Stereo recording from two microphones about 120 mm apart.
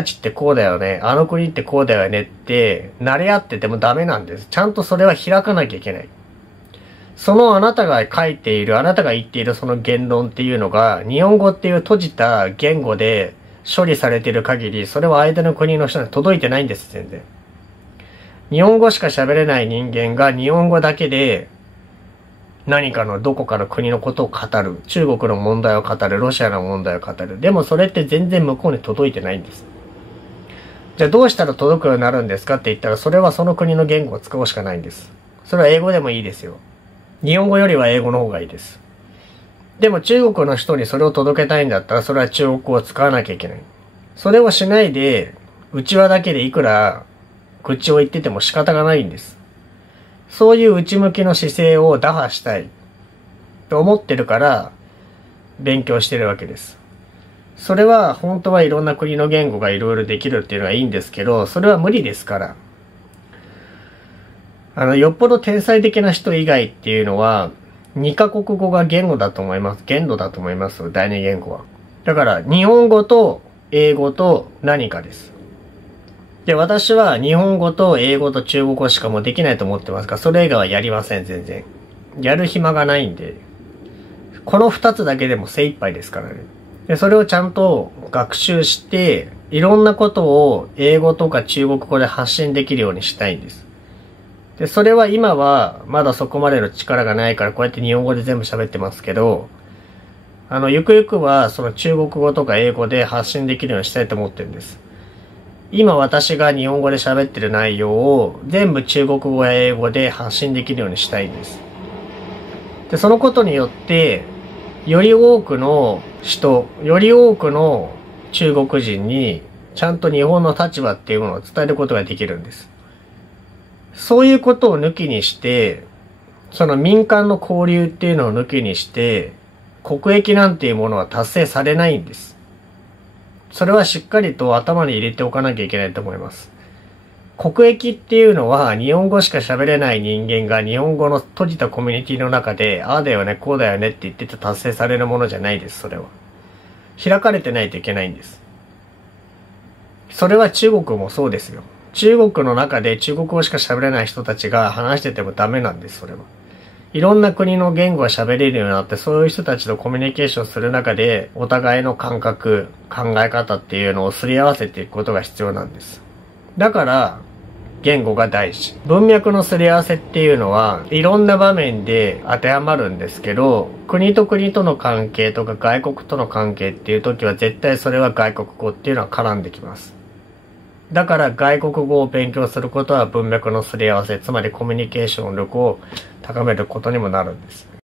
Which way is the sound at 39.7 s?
15° right (ahead or behind).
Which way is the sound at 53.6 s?
10° right (ahead or behind).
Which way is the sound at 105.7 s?
15° right (ahead or behind).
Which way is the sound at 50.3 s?
15° right (ahead or behind).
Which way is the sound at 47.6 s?
15° right (ahead or behind).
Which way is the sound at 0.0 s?
15° right (ahead or behind).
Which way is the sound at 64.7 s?
15° right (ahead or behind).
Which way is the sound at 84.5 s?
15° right (ahead or behind).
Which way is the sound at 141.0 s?
15° right (ahead or behind).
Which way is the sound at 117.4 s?
10° right (ahead or behind).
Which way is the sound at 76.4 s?
15° right (ahead or behind).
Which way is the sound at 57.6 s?
10° right (ahead or behind).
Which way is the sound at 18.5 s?
10° right (ahead or behind).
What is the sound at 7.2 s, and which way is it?
Speech, 10° right (ahead or behind).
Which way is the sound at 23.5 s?
10° right (ahead or behind).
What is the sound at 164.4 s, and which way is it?
Speech, 10° right (ahead or behind).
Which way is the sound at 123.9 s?
15° right (ahead or behind).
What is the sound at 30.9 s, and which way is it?
Speech, 10° right (ahead or behind).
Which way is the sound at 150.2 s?
15° right (ahead or behind).